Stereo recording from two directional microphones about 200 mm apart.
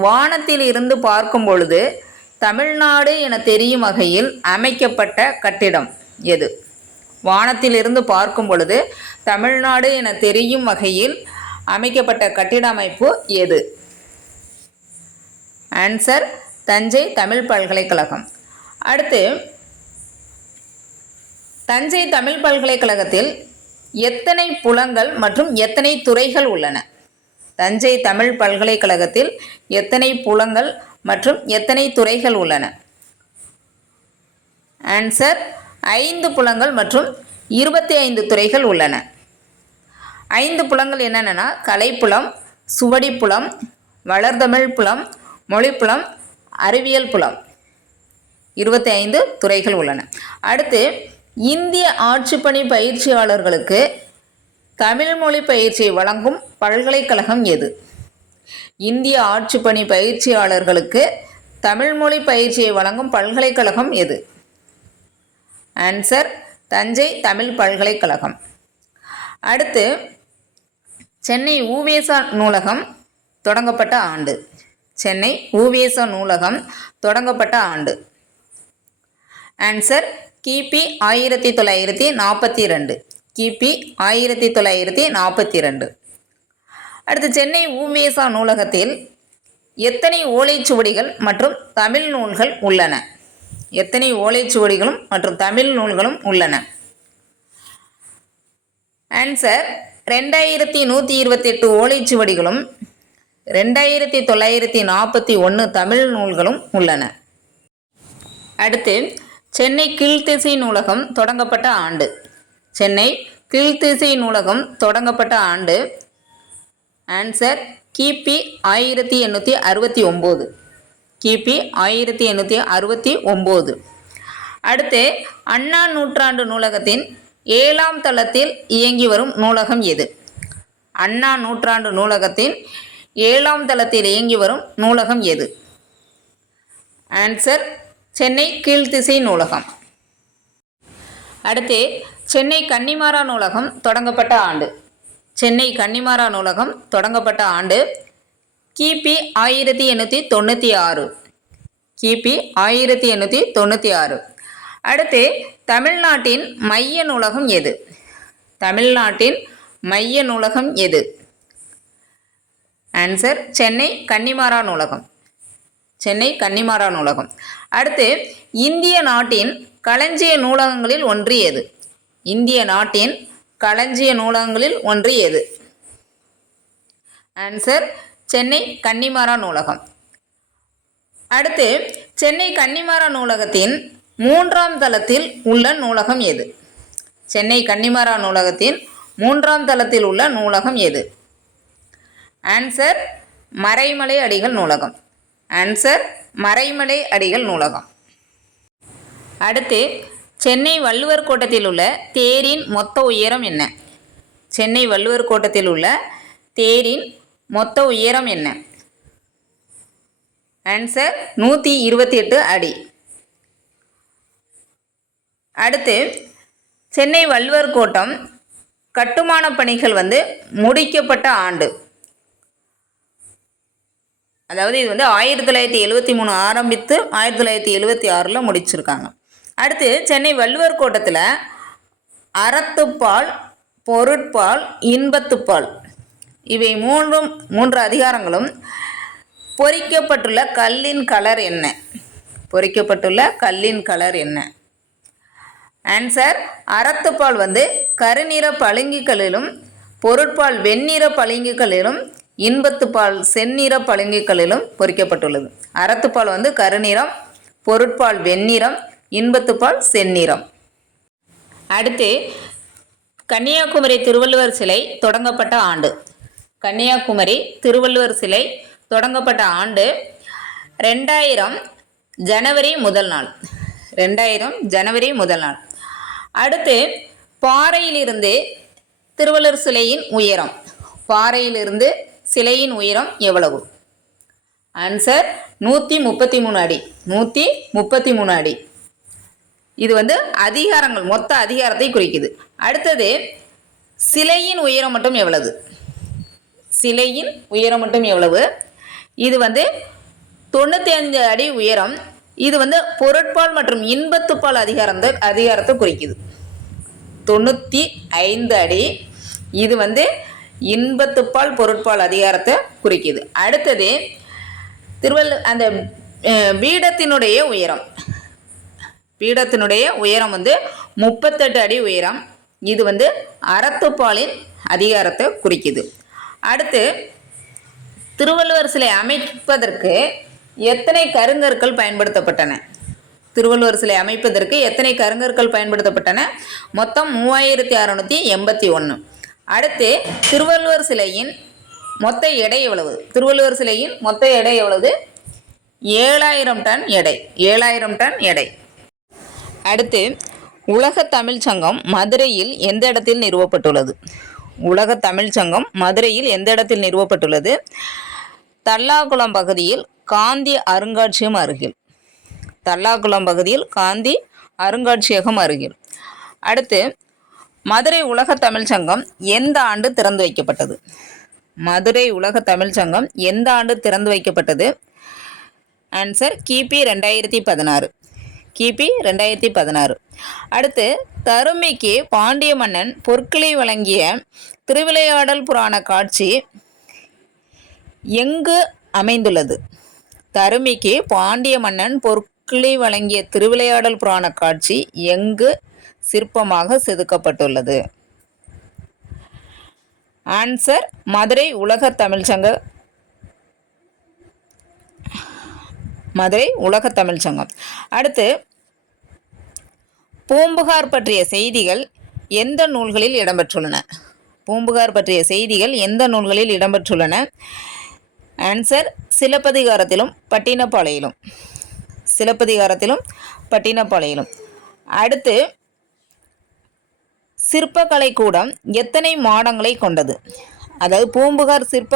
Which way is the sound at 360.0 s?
15° right (ahead or behind).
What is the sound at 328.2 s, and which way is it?
A woman's voice, 30° right (ahead or behind).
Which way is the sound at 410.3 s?
40° right (ahead or behind).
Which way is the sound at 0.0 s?
20° right (ahead or behind).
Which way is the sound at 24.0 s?
20° right (ahead or behind).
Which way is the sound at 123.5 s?
25° right (ahead or behind).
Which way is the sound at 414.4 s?
35° right (ahead or behind).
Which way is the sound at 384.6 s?
35° right (ahead or behind).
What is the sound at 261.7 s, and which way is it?
A woman's voice, 25° right (ahead or behind).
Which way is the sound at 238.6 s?
15° right (ahead or behind).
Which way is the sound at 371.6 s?
45° right (ahead or behind).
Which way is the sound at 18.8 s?
30° right (ahead or behind).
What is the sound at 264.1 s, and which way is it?
A woman's voice, 30° right (ahead or behind).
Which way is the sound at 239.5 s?
20° right (ahead or behind).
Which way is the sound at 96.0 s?
15° right (ahead or behind).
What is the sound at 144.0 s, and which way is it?
A woman's voice, 20° right (ahead or behind).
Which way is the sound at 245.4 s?
10° right (ahead or behind).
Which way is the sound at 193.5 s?
15° right (ahead or behind).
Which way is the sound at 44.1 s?
10° right (ahead or behind).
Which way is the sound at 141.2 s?
25° right (ahead or behind).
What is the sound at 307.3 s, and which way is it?
A woman's voice, 30° right (ahead or behind).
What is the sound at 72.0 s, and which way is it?
A woman's voice, 15° right (ahead or behind).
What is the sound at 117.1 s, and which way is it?
A woman's voice, 20° right (ahead or behind).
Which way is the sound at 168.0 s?
15° right (ahead or behind).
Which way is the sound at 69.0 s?
25° right (ahead or behind).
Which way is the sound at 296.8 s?
30° right (ahead or behind).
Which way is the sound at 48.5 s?
15° right (ahead or behind).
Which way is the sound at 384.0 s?
30° right (ahead or behind).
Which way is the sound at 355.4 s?
5° right (ahead or behind).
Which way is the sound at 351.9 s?
15° right (ahead or behind).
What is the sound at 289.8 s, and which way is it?
A woman's voice, 45° right (ahead or behind).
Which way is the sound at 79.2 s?
15° right (ahead or behind).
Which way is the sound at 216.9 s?
10° right (ahead or behind).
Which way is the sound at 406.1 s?
35° right (ahead or behind).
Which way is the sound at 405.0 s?
35° right (ahead or behind).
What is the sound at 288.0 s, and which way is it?
A woman's voice, 20° right (ahead or behind).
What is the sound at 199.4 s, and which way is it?
Speech, 30° right (ahead or behind).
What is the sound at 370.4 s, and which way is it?
Speech, 30° right (ahead or behind).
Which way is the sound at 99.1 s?
15° right (ahead or behind).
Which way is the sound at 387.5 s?
35° right (ahead or behind).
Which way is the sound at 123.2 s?
10° right (ahead or behind).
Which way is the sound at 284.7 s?
25° right (ahead or behind).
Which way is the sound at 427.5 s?
40° right (ahead or behind).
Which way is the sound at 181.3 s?
30° right (ahead or behind).